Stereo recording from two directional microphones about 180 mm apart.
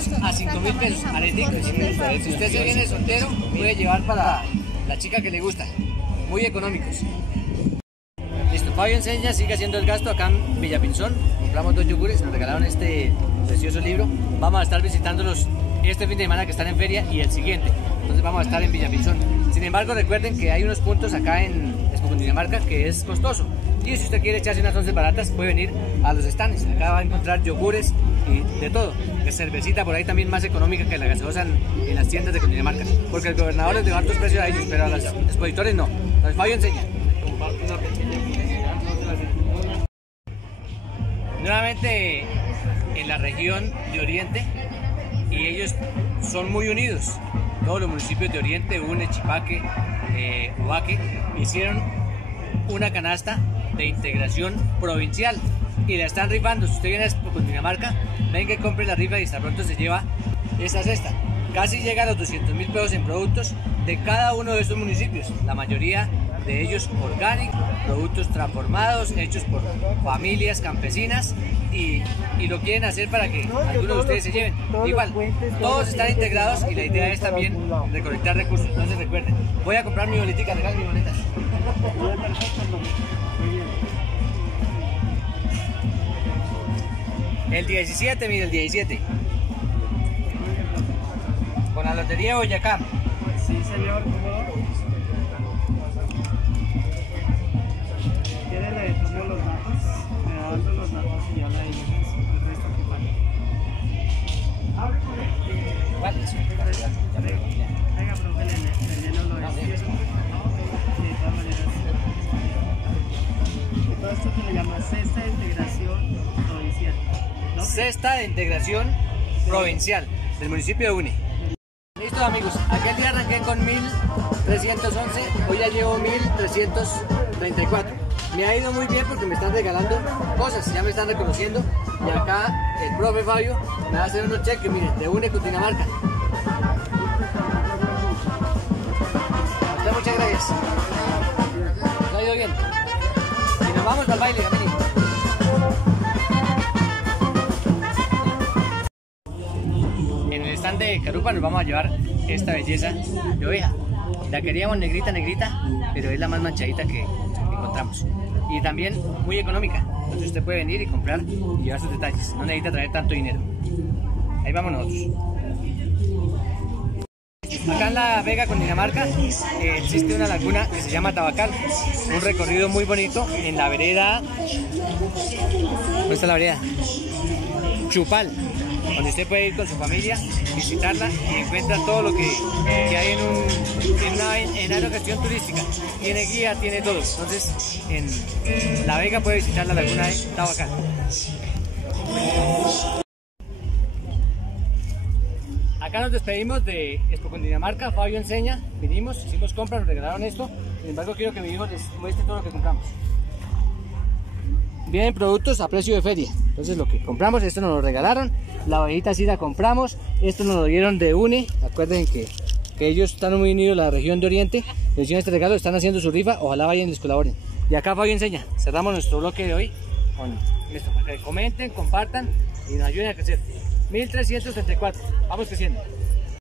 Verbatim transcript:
A cinco mil pesos, aleticos. Si usted se viene soltero, puede llevar para la chica que le gusta. Muy económicos. Listo, Fabio enseña, sigue haciendo el gasto acá en Villapinzón. Compramos dos yogures, nos regalaron este precioso libro. Vamos a estar visitándolos este fin de semana que están en feria y el siguiente. Entonces vamos a estar en Villapinzón. Sin embargo, recuerden que hay unos puntos acá en Expo Cundinamarca que es costoso. Y si usted quiere echarse unas once baratas, puede venir a los stands. Acá va a encontrar yogures y de todo. De cervecita por ahí también más económica que la gaseosa en, en las tiendas de Cundinamarca. Porque el gobernador les dio altos precios a ellos, pero a los expositores no. Entonces Fabio enseña. Nuevamente en la región de Oriente, y ellos son muy unidos. Todos los municipios de Oriente, Une, Chipaque, eh, Ubaque, hicieron una canasta de integración provincial y la están rifando. Si usted viene a Cundinamarca, venga y compre la rifa y hasta pronto se lleva esta cesta. Casi llega a los doscientos mil pesos en productos de cada uno de estos municipios, la mayoría de ellos orgánicos, productos transformados, hechos por familias campesinas y, y lo quieren hacer para que algunos de ustedes se lleven. Igual, todos están integrados y la idea es también recolectar recursos. Entonces recuerden, voy a comprar mi boletica, regalen mis boletas. El diecisiete, mire, el diecisiete. Con la Lotería Boyacá. Sí, señor. ¿Quiere le tomo los datos? Me da los datos y ya la diligencia. El resto que vale. Abre con él. Igual, eso. Venga, profe, le lleno lo de eso. De todas maneras. Todo esto que le llama cesta de integración provincial. ¿No? Cesta de integración provincial del municipio de Une. Listo amigos, aquel día arranqué con mil trescientos once, hoy ya llevo mil trescientos treinta y cuatro. Me ha ido muy bien porque me están regalando cosas, ya me están reconociendo. Y acá el profe Fabio me va a hacer unos cheques, miren, de Une Cundinamarca. Muchas gracias. Me ha ido bien. Y nos vamos al baile, amigos. En el stand de Carupa nos vamos a llevar esta belleza de oveja. La queríamos negrita, negrita, pero es la más manchadita que encontramos. Y también muy económica. Entonces usted puede venir y comprar y llevar sus detalles. No necesita traer tanto dinero. Ahí vamos nosotros. Acá en la Vega Cundinamarca eh, existe una laguna que se llama Tabacal. Un recorrido muy bonito en la vereda. ¿Dónde está la vereda? Chupal, donde usted puede ir con su familia, visitarla y encuentra todo lo que, que hay en, un, en, una, en una gestión turística. Tiene guía, tiene todo. Entonces en La Vega puede visitar la laguna de Tabacal. Acá nos despedimos de Expo Cundinamarca. Fabio enseña, vinimos, hicimos compras, nos regalaron esto. Sin embargo, quiero que mi hijo les muestre todo lo que compramos. Vienen productos a precio de feria. Entonces lo que compramos, esto nos lo regalaron. La ovejita sí la compramos. Esto nos lo dieron de Une. Acuérdense que, que ellos están muy unidos a la región de Oriente. Les hicieron este regalo, están haciendo su rifa. Ojalá vayan y les colaboren. Y acá Fabio enseña. Cerramos nuestro bloque de hoy con esto, para que comenten, compartan y nos ayuden a crecer. mil trescientos treinta y cuatro, vamos creciendo.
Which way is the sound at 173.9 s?
30° left (ahead or behind).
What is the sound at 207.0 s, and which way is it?
Speech, 10° right (ahead or behind).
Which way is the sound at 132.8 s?
20° left (ahead or behind).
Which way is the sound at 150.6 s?
15° left (ahead or behind).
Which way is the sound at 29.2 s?
5° left (ahead or behind).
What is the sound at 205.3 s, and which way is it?
Speech, 20° right (ahead or behind).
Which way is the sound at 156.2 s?
10° left (ahead or behind).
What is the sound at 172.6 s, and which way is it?
Speech, 20° left (ahead or behind).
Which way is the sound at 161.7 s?
10° left (ahead or behind).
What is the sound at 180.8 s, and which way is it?
Speech, 10° left (ahead or behind).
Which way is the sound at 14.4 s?
Centre (ahead or behind).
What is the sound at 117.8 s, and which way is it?
Speech, 10° right (ahead or behind).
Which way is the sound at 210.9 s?
20° right (ahead or behind).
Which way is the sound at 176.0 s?
75° left (ahead or behind).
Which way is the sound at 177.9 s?
70° left (ahead or behind).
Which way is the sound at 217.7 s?
10° right (ahead or behind).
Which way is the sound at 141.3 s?
20° left (ahead or behind).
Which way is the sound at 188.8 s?
10° left (ahead or behind).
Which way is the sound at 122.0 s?
25° left (ahead or behind).